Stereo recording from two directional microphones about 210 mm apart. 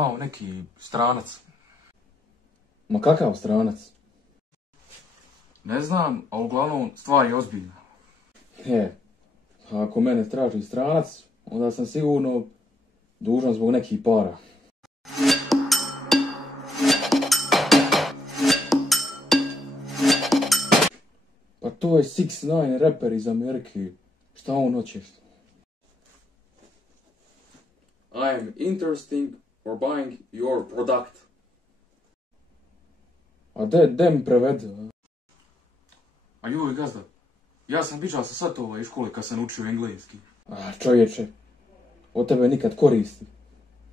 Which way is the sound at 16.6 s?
Centre (ahead or behind).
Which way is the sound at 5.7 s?
15° right (ahead or behind).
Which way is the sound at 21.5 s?
Centre (ahead or behind).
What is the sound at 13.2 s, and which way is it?
Speech, 5° left (ahead or behind).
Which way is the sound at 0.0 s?
20° right (ahead or behind).